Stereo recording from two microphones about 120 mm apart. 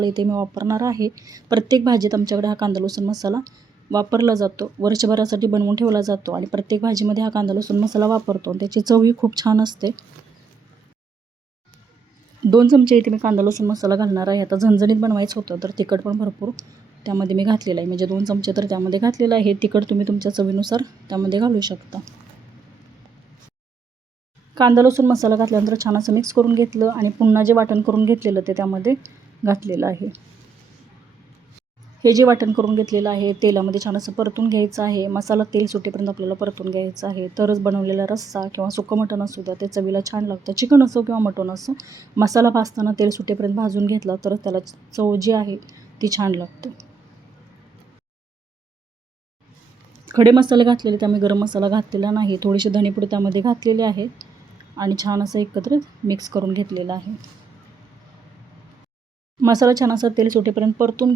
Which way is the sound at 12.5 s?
35° right (ahead or behind).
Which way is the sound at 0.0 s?
35° right (ahead or behind).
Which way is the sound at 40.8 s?
20° right (ahead or behind).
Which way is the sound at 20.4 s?
35° right (ahead or behind).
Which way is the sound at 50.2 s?
35° right (ahead or behind).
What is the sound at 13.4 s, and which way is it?
Speech, 25° right (ahead or behind).